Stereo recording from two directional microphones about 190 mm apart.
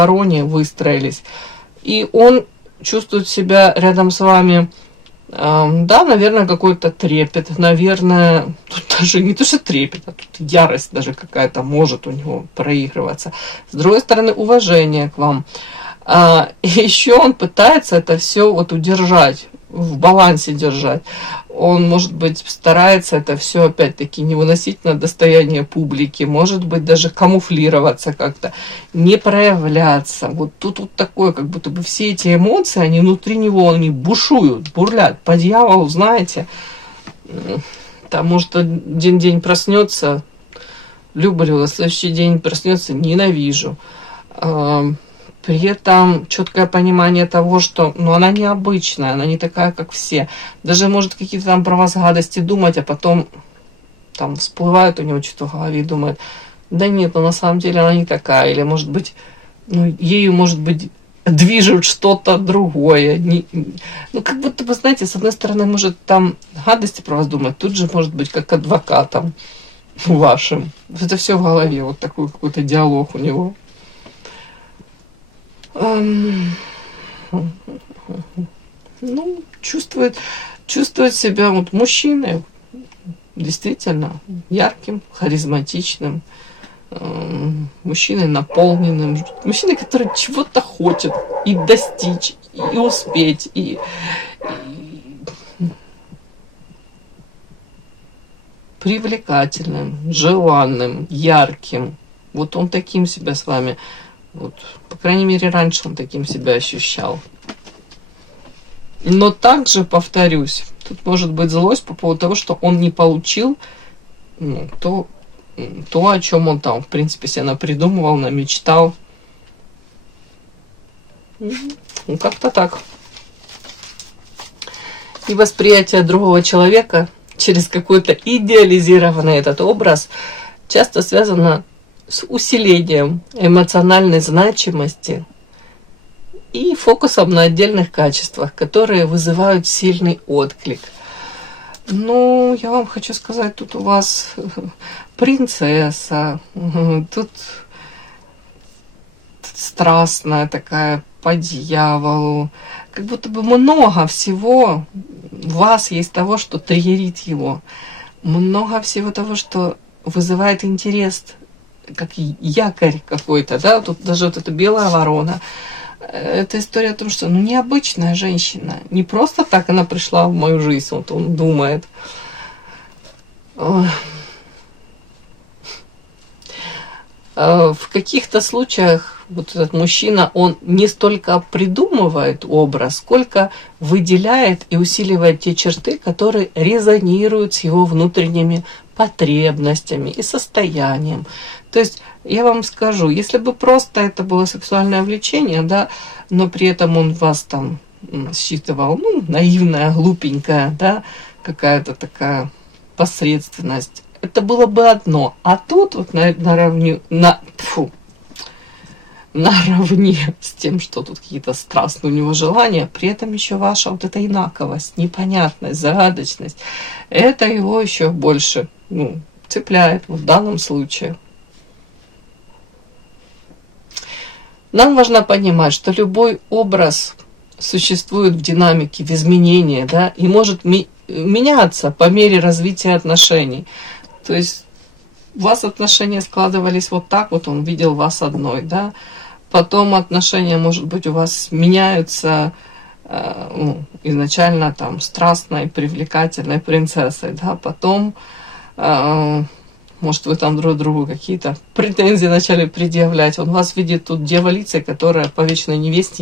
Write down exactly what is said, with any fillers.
короне выстроились. И он чувствует себя рядом с вами, э, да, наверное, какой-то трепет, наверное, тут даже не то, что трепет, а тут ярость даже какая-то может у него проигрываться. С другой стороны, уважение к вам. А, еще он пытается это все вот удержать, в балансе держать. Он, может быть, старается это все, опять-таки, не выносить на достояние публики, может быть, даже камуфлироваться как-то, не проявляться. Вот тут вот такое, как будто бы все эти эмоции, они внутри него, они бушуют, бурлят. По дьяволу, знаете, потому что день-день проснется, люблю, на следующий день проснется, ненавижу. При этом четкое понимание того, что ну, она необычная, она не такая, как все. Даже может какие-то там про вас гадости думать, а потом там всплывает у него что-то в голове и думает, да нет, ну на самом деле она не такая. Или может быть, ну, ею может быть движет что-то другое. Не, ну как будто бы, знаете, с одной стороны может там гадости про вас думать, тут же может быть как адвокатом вашим. Это все в голове, вот такой какой-то диалог у него. Ну, чувствует, чувствует себя вот мужчиной, действительно ярким, харизматичным, мужчиной наполненным, мужчиной, который чего-то хочет и достичь, и успеть, и, и привлекательным, желанным, ярким. Вот он таким себя с вами. Вот, по крайней мере, раньше он таким себя ощущал. Но также, повторюсь, тут может быть злость по поводу того, что он не получил ну, то, то, о чем он там, в принципе, себе напридумывал, намечтал. Ну, как-то так. И восприятие другого человека через какой-то идеализированный этот образ часто связано с усилением эмоциональной значимости и фокусом на отдельных качествах, которые вызывают сильный отклик. Ну, я вам хочу сказать, тут у вас принцесса, тут страстная такая, по дьяволу. Как будто бы много всего в вас есть того, что триггерит его. Много всего того, что вызывает интерес, как якорь какой-то, да, тут даже вот эта белая ворона. Это история о том, что, ну, необычная женщина. Не просто так она пришла в мою жизнь, вот он думает. В каких-то случаях вот этот мужчина, он не столько придумывает образ, сколько выделяет и усиливает те черты, которые резонируют с его внутренними потребностями и состоянием. То есть, я вам скажу, если бы просто это было сексуальное влечение, да, но при этом он вас там считывал, ну, наивная, глупенькая, да, какая-то такая посредственность, это было бы одно. А тут вот на, наравне, на, фу, наравне с тем, что тут какие-то страстные у него желания, при этом еще ваша вот эта инаковость, непонятность, загадочность, это его еще больше, ну, цепляет в данном случае. Нам важно понимать, что любой образ существует в динамике, в изменении, да, и может ми- меняться по мере развития отношений. То есть у вас отношения складывались вот так, вот он видел вас одной, да, потом отношения, может быть, у вас меняются, э, ну, изначально там страстной, привлекательной принцессой, да, потом... Э, Может, вы там друг другу какие-то претензии начали предъявлять. Он вас видит тут дьяволицей, которая по вечной невесте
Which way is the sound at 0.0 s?
25° right (ahead or behind).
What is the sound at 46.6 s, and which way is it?
Speech, 30° right (ahead or behind).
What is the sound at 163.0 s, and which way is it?
Speech, 30° right (ahead or behind).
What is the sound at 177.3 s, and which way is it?
Speech, 30° right (ahead or behind).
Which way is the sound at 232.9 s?
30° right (ahead or behind).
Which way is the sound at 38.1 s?
35° right (ahead or behind).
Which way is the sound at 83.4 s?
35° right (ahead or behind).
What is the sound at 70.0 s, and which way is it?
Speech, 30° right (ahead or behind).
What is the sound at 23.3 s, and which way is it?
Speech, 30° right (ahead or behind).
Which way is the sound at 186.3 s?
25° right (ahead or behind).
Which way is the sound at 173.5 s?
30° right (ahead or behind).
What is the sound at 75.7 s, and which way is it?
Speech, 35° right (ahead or behind).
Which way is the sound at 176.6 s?
25° right (ahead or behind).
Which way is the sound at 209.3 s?
35° right (ahead or behind).